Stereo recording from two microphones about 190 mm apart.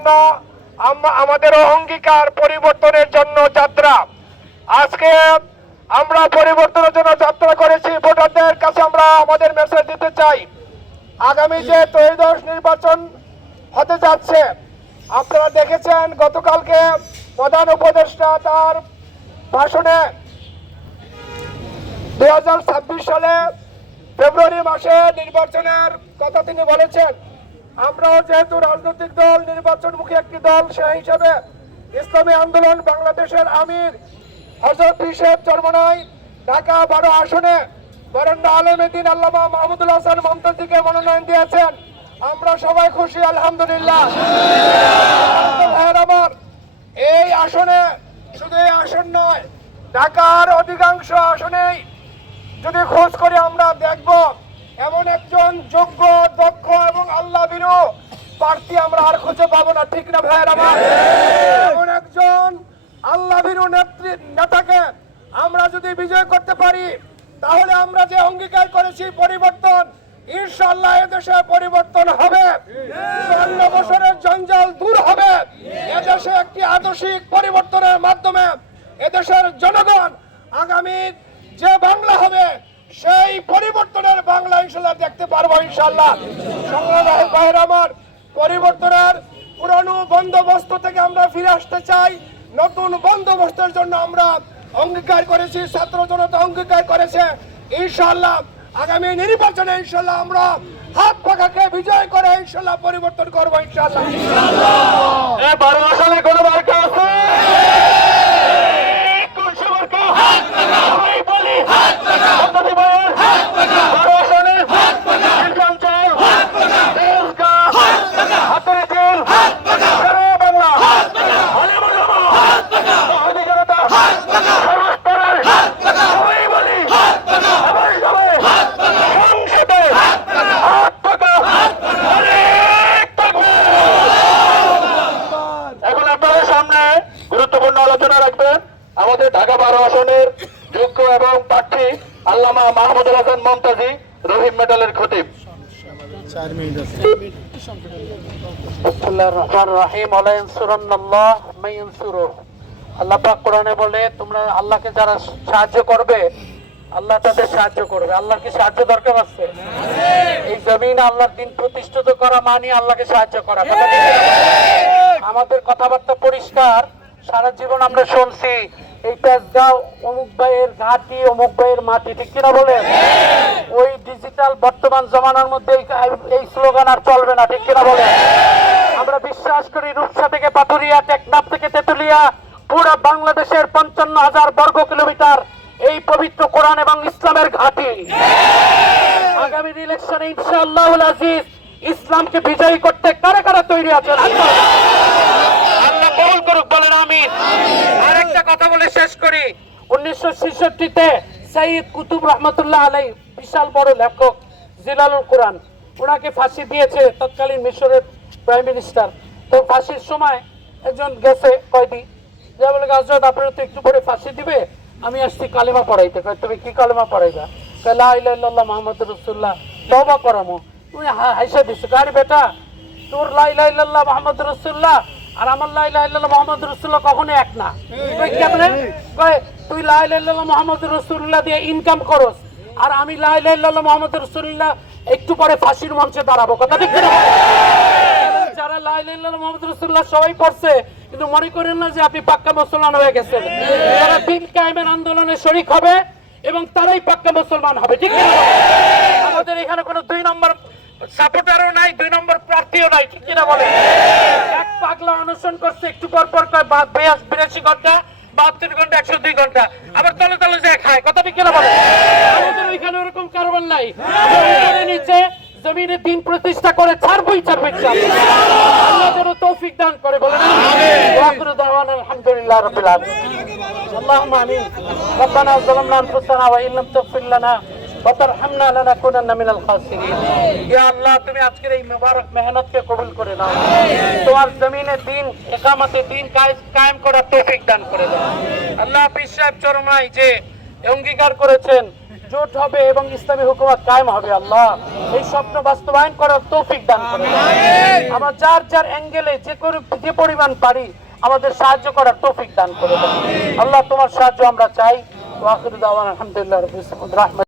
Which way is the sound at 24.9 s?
45° right (ahead or behind).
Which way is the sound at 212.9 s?
25° left (ahead or behind).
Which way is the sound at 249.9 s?
20° right (ahead or behind).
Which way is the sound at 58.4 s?
20° right (ahead or behind).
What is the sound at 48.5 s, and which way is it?
A man's voice, 75° right (ahead or behind).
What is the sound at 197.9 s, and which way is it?
A man's voice, 45° right (ahead or behind).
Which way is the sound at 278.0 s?
30° left (ahead or behind).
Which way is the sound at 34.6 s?
45° right (ahead or behind).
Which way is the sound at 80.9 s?
30° right (ahead or behind).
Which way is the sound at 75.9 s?
30° right (ahead or behind).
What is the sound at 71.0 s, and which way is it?
Speech, 35° right (ahead or behind).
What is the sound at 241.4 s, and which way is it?
Speech, 25° left (ahead or behind).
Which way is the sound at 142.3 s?
50° right (ahead or behind).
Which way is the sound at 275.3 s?
20° left (ahead or behind).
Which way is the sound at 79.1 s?
55° right (ahead or behind).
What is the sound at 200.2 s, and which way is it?
A man's voice, 20° left (ahead or behind).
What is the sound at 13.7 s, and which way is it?
Speech, 5° left (ahead or behind).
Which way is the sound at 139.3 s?
50° right (ahead or behind).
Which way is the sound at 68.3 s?
30° right (ahead or behind).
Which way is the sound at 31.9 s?
70° right (ahead or behind).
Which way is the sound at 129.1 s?
40° left (ahead or behind).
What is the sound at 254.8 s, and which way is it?
Speech, 25° left (ahead or behind).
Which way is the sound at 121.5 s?
30° left (ahead or behind).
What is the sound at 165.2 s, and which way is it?
Speech, 30° right (ahead or behind).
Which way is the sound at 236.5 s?
25° left (ahead or behind).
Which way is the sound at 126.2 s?
25° left (ahead or behind).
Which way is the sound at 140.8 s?
60° right (ahead or behind).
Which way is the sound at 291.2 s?
35° right (ahead or behind).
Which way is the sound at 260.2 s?
65° right (ahead or behind).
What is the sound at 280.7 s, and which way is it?
A man's voice, 65° right (ahead or behind).